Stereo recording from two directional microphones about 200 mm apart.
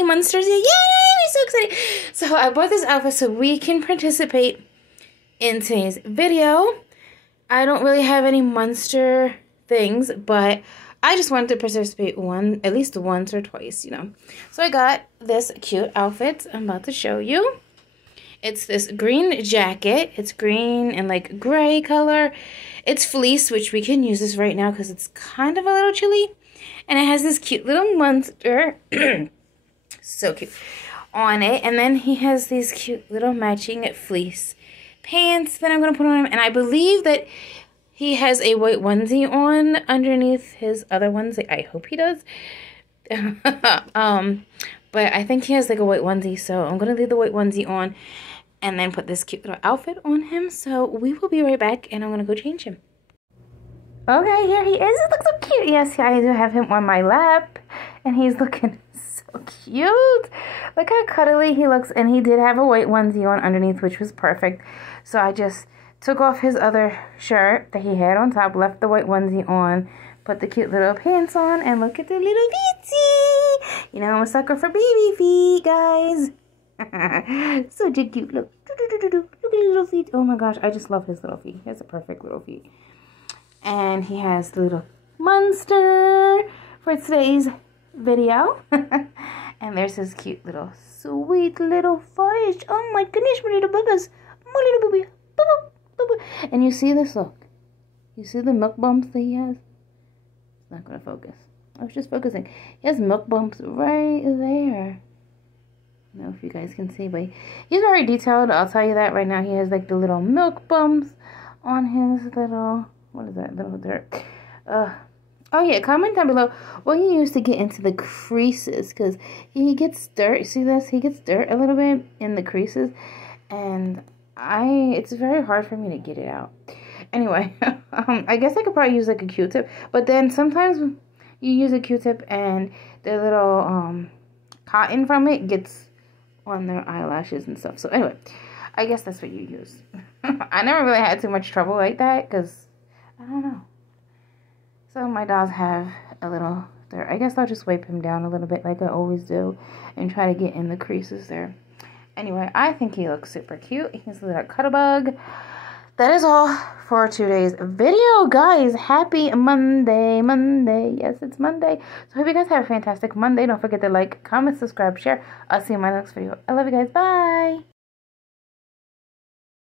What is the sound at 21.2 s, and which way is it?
Speech, 5° left (ahead or behind).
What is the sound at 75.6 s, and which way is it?
Speech, 25° left (ahead or behind).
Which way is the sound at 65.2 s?
20° left (ahead or behind).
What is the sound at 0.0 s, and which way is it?
A woman's voice, 15° left (ahead or behind).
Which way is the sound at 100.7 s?
25° left (ahead or behind).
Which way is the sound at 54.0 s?
15° left (ahead or behind).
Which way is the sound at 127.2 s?
20° left (ahead or behind).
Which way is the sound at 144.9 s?
20° left (ahead or behind).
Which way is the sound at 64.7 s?
Centre (ahead or behind).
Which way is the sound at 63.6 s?
20° left (ahead or behind).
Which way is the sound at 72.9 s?
30° left (ahead or behind).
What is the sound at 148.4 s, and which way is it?
A woman's voice, 25° left (ahead or behind).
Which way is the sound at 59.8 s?
10° left (ahead or behind).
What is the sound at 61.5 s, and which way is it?
A woman's voice, 25° left (ahead or behind).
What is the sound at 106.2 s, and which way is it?
Speech, 25° left (ahead or behind).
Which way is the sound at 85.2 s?
25° left (ahead or behind).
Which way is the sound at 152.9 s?
20° left (ahead or behind).